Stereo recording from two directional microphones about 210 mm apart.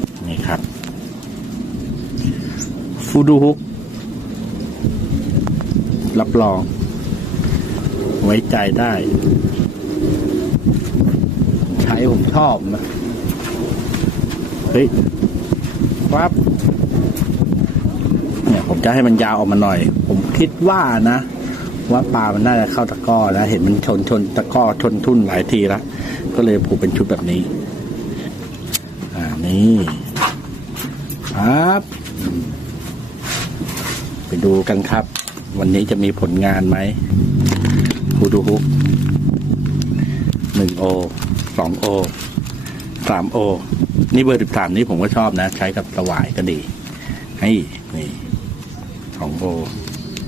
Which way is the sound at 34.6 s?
5° right (ahead or behind).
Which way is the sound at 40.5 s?
5° left (ahead or behind).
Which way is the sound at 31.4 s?
20° left (ahead or behind).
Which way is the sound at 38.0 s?
10° left (ahead or behind).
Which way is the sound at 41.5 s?
Centre (ahead or behind).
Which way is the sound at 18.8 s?
10° left (ahead or behind).